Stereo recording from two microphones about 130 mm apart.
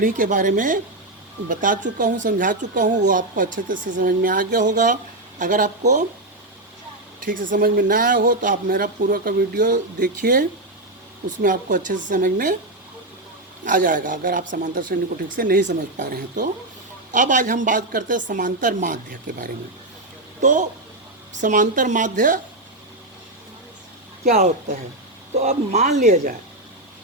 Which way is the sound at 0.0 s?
75° right (ahead or behind).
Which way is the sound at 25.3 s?
55° right (ahead or behind).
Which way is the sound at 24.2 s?
85° right.